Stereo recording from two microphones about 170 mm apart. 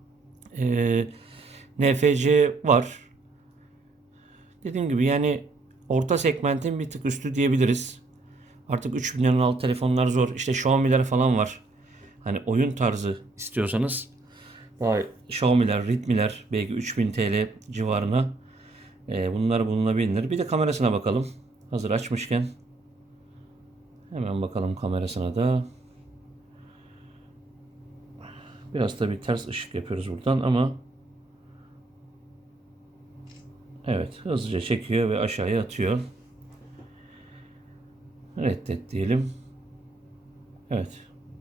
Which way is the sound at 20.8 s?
40° right (ahead or behind).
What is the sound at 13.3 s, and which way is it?
Speech, 10° right (ahead or behind).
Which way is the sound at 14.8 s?
15° right (ahead or behind).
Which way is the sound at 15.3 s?
35° right (ahead or behind).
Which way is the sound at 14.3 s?
30° right (ahead or behind).